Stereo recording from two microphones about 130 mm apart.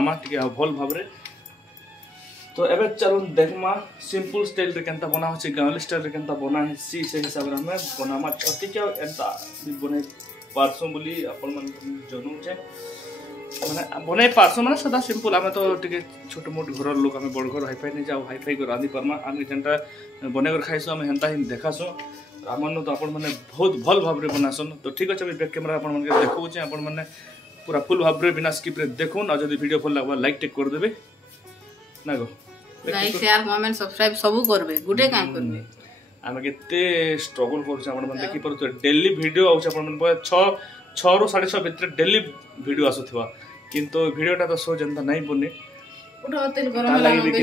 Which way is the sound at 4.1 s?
Centre (ahead or behind).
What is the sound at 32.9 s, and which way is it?
Speech, 10° right (ahead or behind).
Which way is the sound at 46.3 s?
35° right (ahead or behind).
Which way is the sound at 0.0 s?
5° left (ahead or behind).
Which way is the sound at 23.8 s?
Centre (ahead or behind).